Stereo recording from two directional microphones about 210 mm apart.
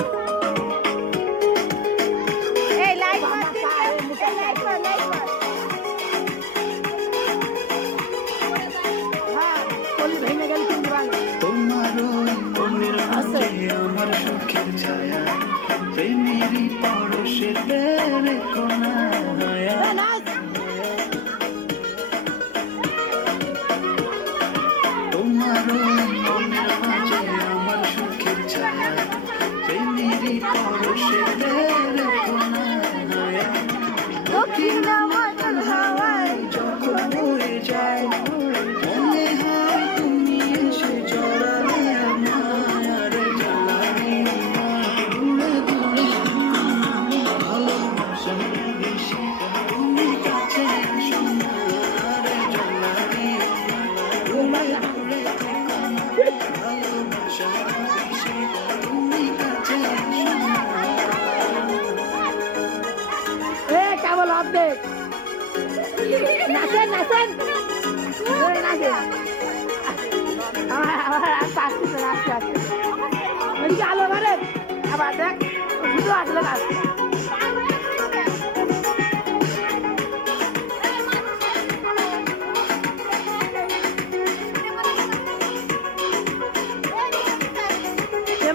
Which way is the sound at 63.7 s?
20° right (ahead or behind).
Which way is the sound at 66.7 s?
10° right (ahead or behind).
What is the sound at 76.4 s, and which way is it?
Music, 40° left (ahead or behind).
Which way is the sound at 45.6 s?
25° right (ahead or behind).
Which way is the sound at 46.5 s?
15° right (ahead or behind).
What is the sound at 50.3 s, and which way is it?
Music, 40° left (ahead or behind).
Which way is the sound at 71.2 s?
10° left (ahead or behind).